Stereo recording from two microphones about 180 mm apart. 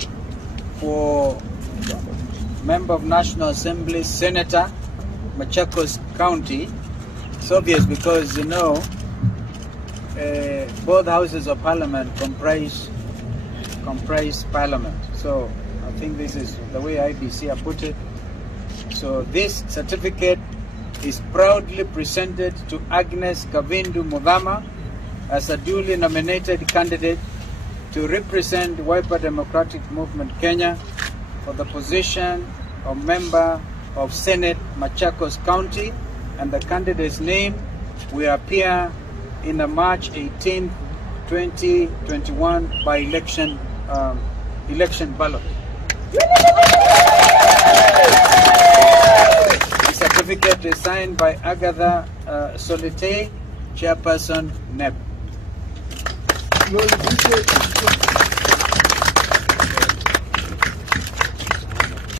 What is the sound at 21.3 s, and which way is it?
Speech, 10° left (ahead or behind).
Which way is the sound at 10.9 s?
10° left (ahead or behind).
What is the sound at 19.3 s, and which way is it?
Speech, 15° left (ahead or behind).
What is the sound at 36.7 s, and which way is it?
Speech, 10° left (ahead or behind).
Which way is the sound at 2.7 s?
10° left (ahead or behind).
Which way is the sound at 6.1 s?
10° left (ahead or behind).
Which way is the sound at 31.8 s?
10° left (ahead or behind).